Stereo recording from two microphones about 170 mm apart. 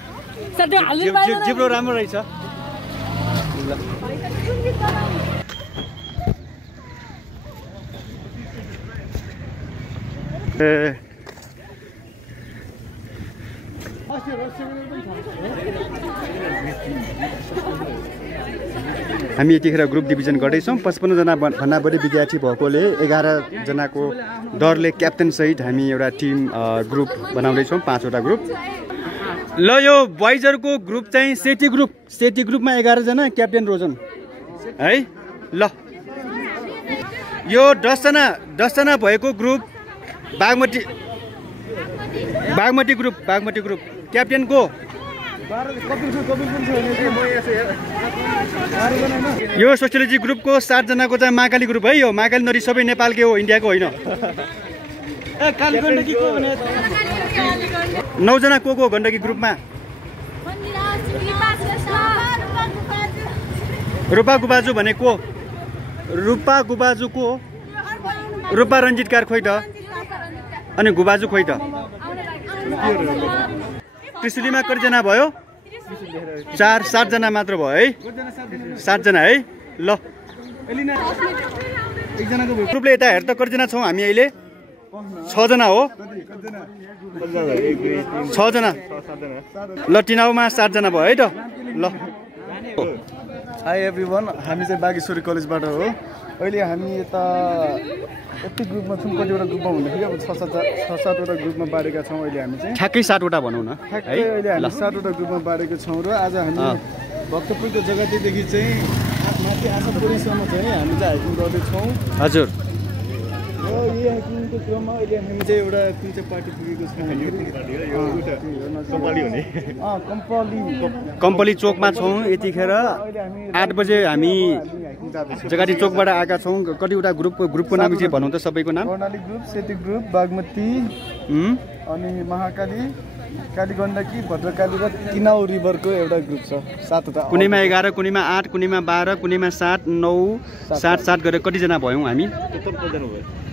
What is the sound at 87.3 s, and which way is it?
Speech, 55° right (ahead or behind).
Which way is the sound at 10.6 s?
5° left (ahead or behind).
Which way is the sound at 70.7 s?
5° right (ahead or behind).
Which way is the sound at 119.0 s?
50° right (ahead or behind).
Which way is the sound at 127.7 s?
5° left (ahead or behind).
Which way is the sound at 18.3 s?
55° left (ahead or behind).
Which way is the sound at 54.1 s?
30° right (ahead or behind).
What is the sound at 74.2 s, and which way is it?
Speech, 5° left (ahead or behind).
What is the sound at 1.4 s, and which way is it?
Speech, 5° right (ahead or behind).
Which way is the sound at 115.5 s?
50° right (ahead or behind).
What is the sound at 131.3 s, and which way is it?
Speech, centre (ahead or behind).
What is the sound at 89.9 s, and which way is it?
Speech, 5° left (ahead or behind).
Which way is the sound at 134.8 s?
35° right (ahead or behind).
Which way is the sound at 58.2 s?
10° left (ahead or behind).